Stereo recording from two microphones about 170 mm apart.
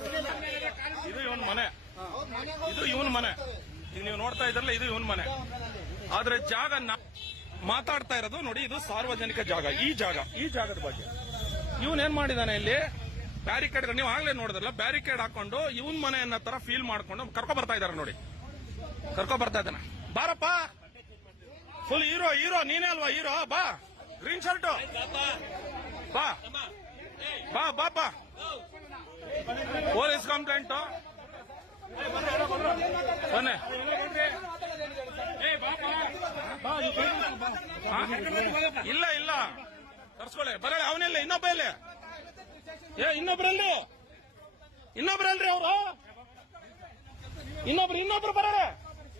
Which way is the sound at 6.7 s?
10° right (ahead or behind).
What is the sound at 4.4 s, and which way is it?
A man's voice, centre (ahead or behind).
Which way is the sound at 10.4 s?
10° right (ahead or behind).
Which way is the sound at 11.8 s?
5° right (ahead or behind).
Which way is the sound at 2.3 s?
45° right (ahead or behind).